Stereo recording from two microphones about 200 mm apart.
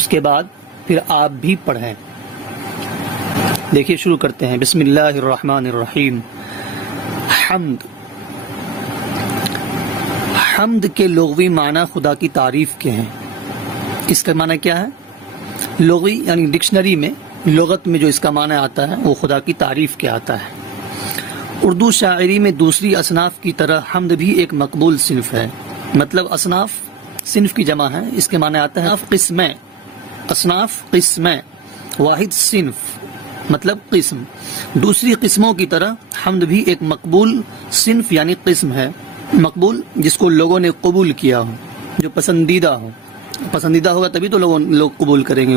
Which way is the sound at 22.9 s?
55° right (ahead or behind).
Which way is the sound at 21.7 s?
55° right (ahead or behind).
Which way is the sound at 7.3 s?
50° right (ahead or behind).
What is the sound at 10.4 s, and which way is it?
Speech, 50° right (ahead or behind).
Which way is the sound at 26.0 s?
55° right (ahead or behind).